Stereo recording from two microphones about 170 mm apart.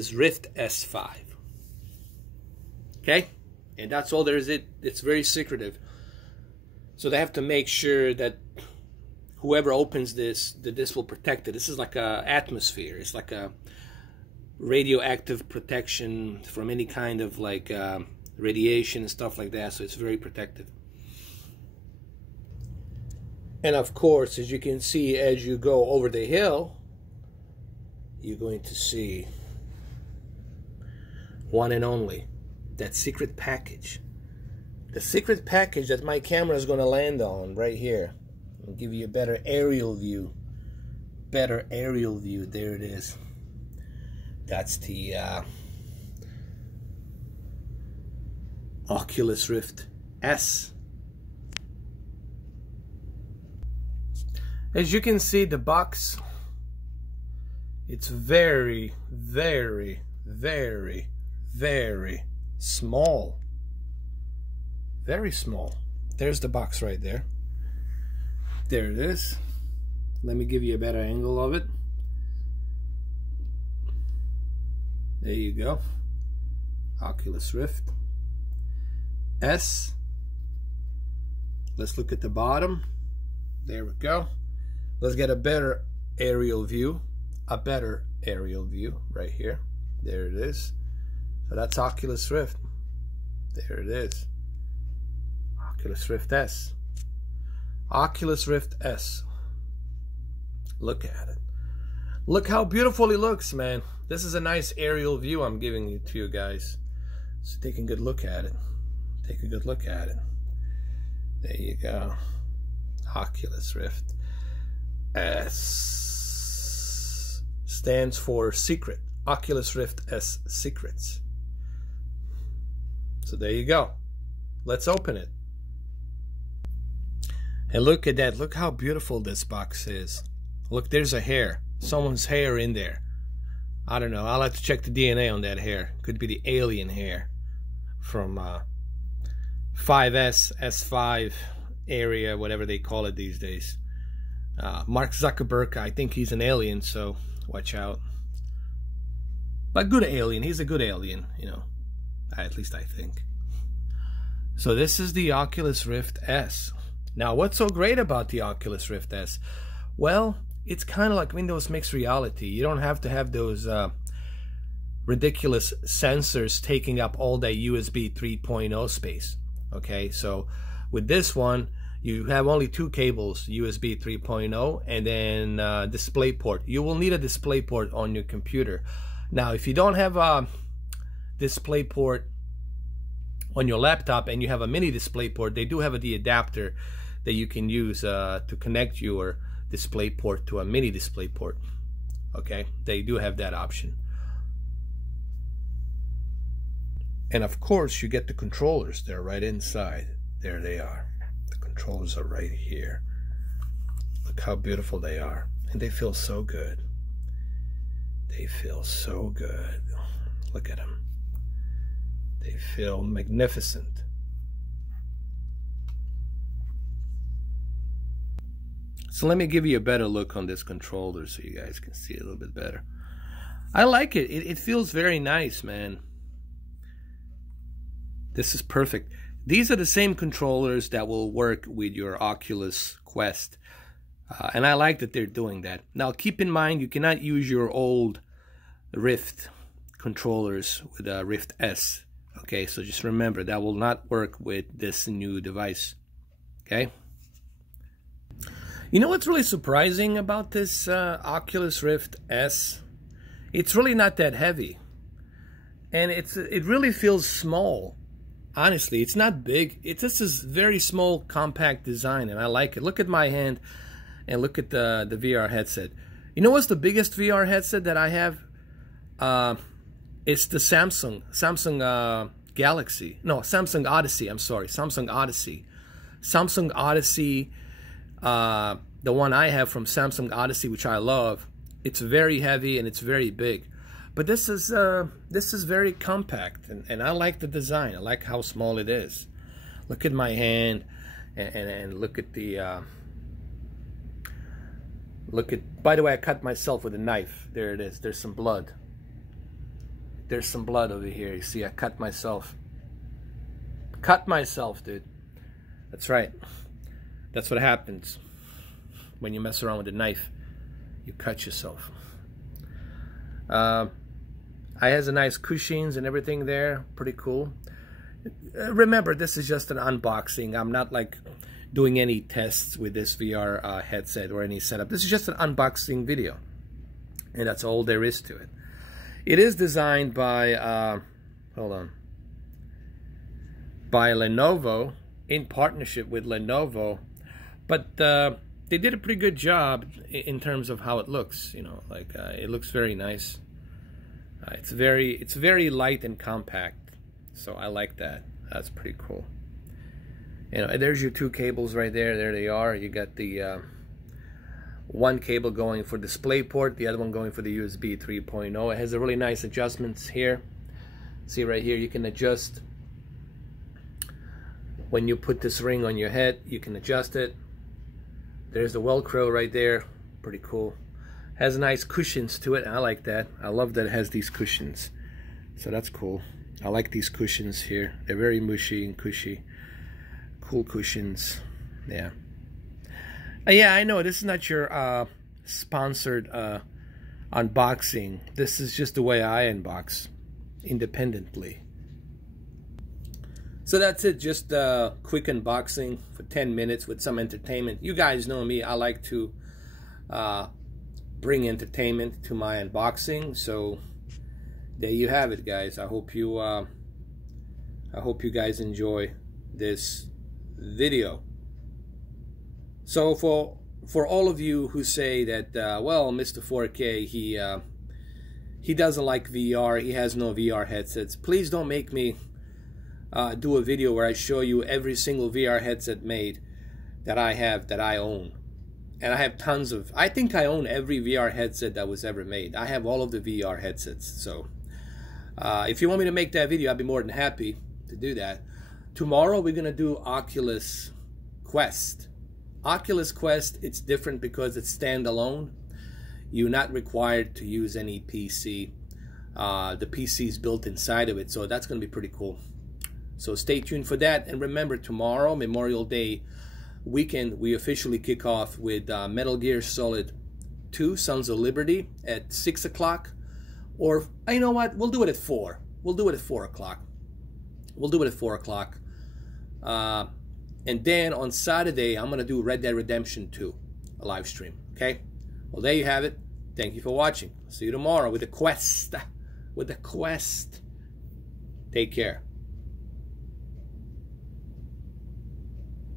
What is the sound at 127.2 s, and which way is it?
Speech, centre (ahead or behind).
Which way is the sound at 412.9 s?
5° left (ahead or behind).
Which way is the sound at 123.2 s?
5° left (ahead or behind).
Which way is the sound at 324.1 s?
25° right (ahead or behind).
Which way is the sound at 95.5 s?
Centre (ahead or behind).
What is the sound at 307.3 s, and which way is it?
Speech, 35° right (ahead or behind).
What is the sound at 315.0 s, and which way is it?
Speech, centre (ahead or behind).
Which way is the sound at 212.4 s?
5° right (ahead or behind).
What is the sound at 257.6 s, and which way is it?
Speech, 45° right (ahead or behind).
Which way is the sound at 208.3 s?
5° right (ahead or behind).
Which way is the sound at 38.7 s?
25° left (ahead or behind).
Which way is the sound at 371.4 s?
Centre (ahead or behind).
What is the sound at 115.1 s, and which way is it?
Burping, 10° left (ahead or behind).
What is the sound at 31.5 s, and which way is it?
Speech, 10° right (ahead or behind).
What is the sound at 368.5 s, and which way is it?
Speech, 10° left (ahead or behind).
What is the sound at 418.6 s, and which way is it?
Speech, centre (ahead or behind).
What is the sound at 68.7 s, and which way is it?
Speech, 10° right (ahead or behind).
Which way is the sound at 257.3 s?
20° right (ahead or behind).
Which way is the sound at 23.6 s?
5° right (ahead or behind).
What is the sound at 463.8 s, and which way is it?
Speech, centre (ahead or behind).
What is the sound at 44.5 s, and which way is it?
Speech, 5° left (ahead or behind).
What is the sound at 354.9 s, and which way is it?
Speech, centre (ahead or behind).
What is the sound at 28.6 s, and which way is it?
Speech, 40° left (ahead or behind).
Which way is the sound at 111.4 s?
5° left (ahead or behind).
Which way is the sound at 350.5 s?
25° right (ahead or behind).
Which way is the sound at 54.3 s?
10° left (ahead or behind).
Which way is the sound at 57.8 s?
5° left (ahead or behind).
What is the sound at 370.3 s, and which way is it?
Speech, 10° left (ahead or behind).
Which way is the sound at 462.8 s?
Centre (ahead or behind).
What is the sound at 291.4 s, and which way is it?
Speech, 15° right (ahead or behind).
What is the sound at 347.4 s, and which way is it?
Speech, 30° right (ahead or behind).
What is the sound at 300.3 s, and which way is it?
Speech, 5° right (ahead or behind).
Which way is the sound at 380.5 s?
15° right (ahead or behind).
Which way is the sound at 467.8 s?
5° left (ahead or behind).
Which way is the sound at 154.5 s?
10° right (ahead or behind).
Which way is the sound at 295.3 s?
5° right (ahead or behind).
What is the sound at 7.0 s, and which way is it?
Speech, centre (ahead or behind).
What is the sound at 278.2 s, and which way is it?
Speech, 25° right (ahead or behind).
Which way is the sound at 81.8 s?
15° left (ahead or behind).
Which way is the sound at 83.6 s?
5° left (ahead or behind).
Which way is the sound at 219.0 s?
5° right (ahead or behind).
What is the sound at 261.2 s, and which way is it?
Speech, 30° right (ahead or behind).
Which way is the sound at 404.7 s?
20° right (ahead or behind).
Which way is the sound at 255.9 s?
10° right (ahead or behind).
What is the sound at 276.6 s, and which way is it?
Speech, 25° right (ahead or behind).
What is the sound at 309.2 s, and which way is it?
Speech, 35° right (ahead or behind).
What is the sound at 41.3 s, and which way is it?
Speech, 20° left (ahead or behind).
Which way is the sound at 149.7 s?
10° right (ahead or behind).